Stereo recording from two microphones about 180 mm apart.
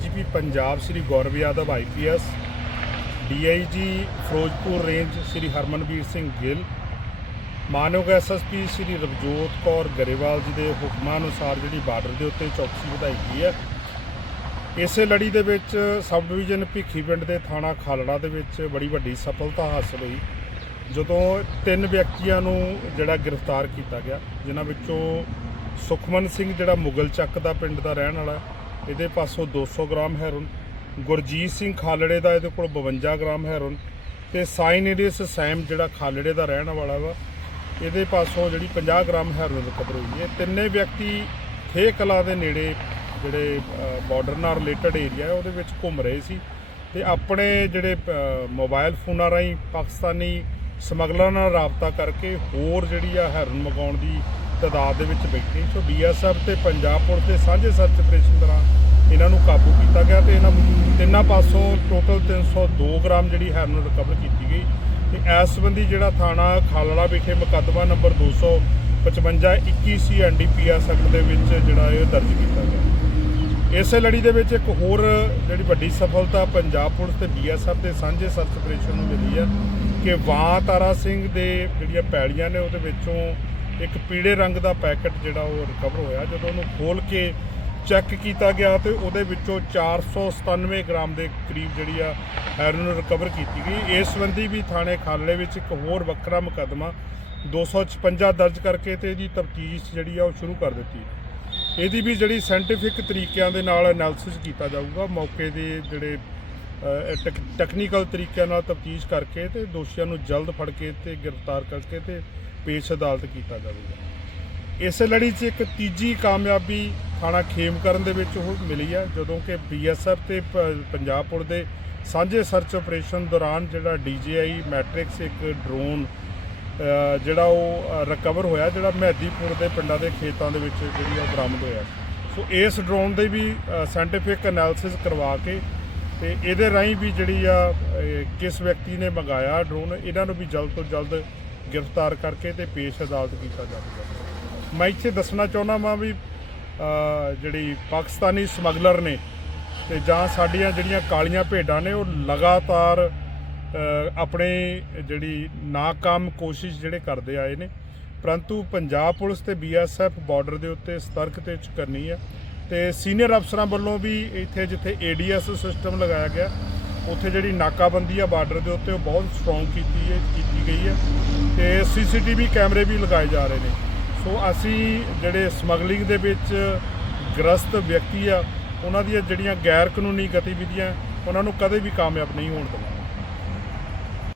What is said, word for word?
DGP Punjab Shri Gaurav Yadav I P S, D I ji Firozpur range Shri हरमनवीर Singh Gill, मानयोग S S P Shri Ravjot Kaur Grewal जी के हुक्मां अनुसार जी border के उत्ते चौकसी ਵਧਾਈ गई है। इस लड़ी के विच सब डिवीजन भिखी पिंड के थाना खालड़ा के विच बड़ी वड्डी सफलता हासिल हुई जदों तीन व्यक्तियों को जिहड़ा गिरफ्तार किया गया, जिन्हां विचों सुखमन सिंह जिहड़ा मुगल चक का पिंड का रहने वाला, ये पासों दो सौ ग्राम हैरोन, गुरजीत सिंह खालड़े का ये को बवंजा ग्राम हैरोन, तो साइनिडिस सैम जिहड़ा खालड़े का रहने वाला वा, ये पासों जी पचास ग्राम हैरोन रिकवर हुई है। तिन्ने व्यक्ति थे कला के नेड़े जिहड़े बॉर्डर नाल रिलेटेड एरिया है वो घूम रहे सी ते अपने जिहड़े मोबाइल फोनां राहीं पाकिस्तानी समगलर नाल राबता करके होर जिहड़ी आ हैरोन मंगाउण दी तादाद दे विच बैठे। सो बी एस एफ ते पंजाब पुलिस के साझे सर्च ऑपरेशन दौरान इन्हां नूं काबू किया गया तो इन्हां तिन्नां पासों टोटल तीन सौ दो ग्राम जिहड़ी हैरोन रिकवर की गई। तो इस संबंधी जिहड़ा थाना खालड़ा विखे मुकदमा नंबर दो सौ पचवंजा इक्की C N D P S act they विच जिहड़ा इह दर्ज किया गया। इस लड़ी दे विच एक होर जिहड़ी वड्डी सफलता पंजाब पुलिस ते बी एस एफ के साझे सर्च ऑपरेशन नूं मिली है कि वां तारा सिंह दे जिहड़ियां पैड़ियां ने उहदे विचों एक पीले रंग का पैकेट जिहड़ा वो रिकवर होया। जदों उहनूं खोल के चैक किया गया तो उहदे विचों चार सौ सतानवे ग्राम के करीब जिहड़ी आ हैरोन रिकवर की गई। इस संबंधी भी थाने खालड़े विच एक होर वक्रा मुकदमा दो सौ छपंजा दर्ज करके तो इसकी तफ्तीश जिहड़ी आ शुरू कर दी। यदि भी जिहड़ी साइंटिफिक तरीकों के नाल एनालिसिस किया जाऊगा, मौके के जिहड़े टक टैक्नीकल तरीकों नाल तफ्तीश करके तो दोषियों को जल्द फड़ के ते गिरफ्तार करके तो पेश अदालत किया जाएगा। इस लड़ी च एक तीजी कामयाबी थाना खेमकरन दे विच मिली है, जदों कि बी एस एफ ते पंजाब पुलिस के साझे सर्च ऑपरेशन दौरान जिहड़ा डी जे आई मैट्रिक्स एक ड्रोन जिहड़ा वो रिकवर होया, जिहड़ा महदीपुर के पिंडां के खेतों के विच जिहड़ी बरामद होया। सो इस ड्रोन के भी साइंटिफिक एनालिसिस करवा के ते इहदे राहीं भी जिहड़ी आ किस व्यक्ति ने मंगाया ड्रोन, इन्हां नूं भी जल्द तो जल्द गिरफ्तार करके ते पेश अदालत किया जाएगा। मैं इत्थे दसना चाहुंदा वां भी जिहड़ी पाकिस्तानी समगलर ने ते जां साडीआं जिहड़ियां कालियां भेडां ने वो लगातार अपने जिहड़ी नाकाम कोशिश जिहड़े करते आए ने, परंतु पंजाब पुलिस ते बी एस एफ बॉर्डर के उत्ते सतर्क ते करनी है। तो सीनियर अफसरां वालों भी इत्थे जिथे ए डी एस सिस्टम लगाया गया उत्थे जिहड़ी नाकाबंदी है बॉर्डर के उत्ते बहुत स्ट्रोंग की की गई है तो सी सी टी वी कैमरे भी लगाए जा रहे हैं। सो असी जिहड़े समगलिंग दे विच ग्रस्त व्यक्ति आ उन्हां दी जिहड़ियां गैर कानूनी गतिविधियां उन्हां नूं कदे भी कामयाब नहीं होण देवांगे।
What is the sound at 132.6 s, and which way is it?
Speech, 40° left (ahead or behind).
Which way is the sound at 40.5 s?
40° left (ahead or behind).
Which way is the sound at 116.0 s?
40° left (ahead or behind).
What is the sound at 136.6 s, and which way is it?
Speech, 40° left (ahead or behind).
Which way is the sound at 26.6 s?
35° left (ahead or behind).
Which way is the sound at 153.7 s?
40° left (ahead or behind).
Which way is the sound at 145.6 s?
35° left (ahead or behind).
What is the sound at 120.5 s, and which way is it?
Speech, 40° left (ahead or behind).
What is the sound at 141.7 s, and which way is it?
Speech, 40° left (ahead or behind).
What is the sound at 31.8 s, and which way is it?
Speech, 40° left (ahead or behind).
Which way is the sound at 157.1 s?
45° left (ahead or behind).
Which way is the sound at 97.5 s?
40° left (ahead or behind).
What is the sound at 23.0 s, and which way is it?
Speech, 35° left (ahead or behind).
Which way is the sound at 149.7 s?
25° left (ahead or behind).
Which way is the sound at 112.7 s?
35° left (ahead or behind).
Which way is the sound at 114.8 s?
45° left (ahead or behind).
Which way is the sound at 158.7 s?
40° left (ahead or behind).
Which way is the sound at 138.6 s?
40° left (ahead or behind).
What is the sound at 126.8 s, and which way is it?
Speech, 40° left (ahead or behind).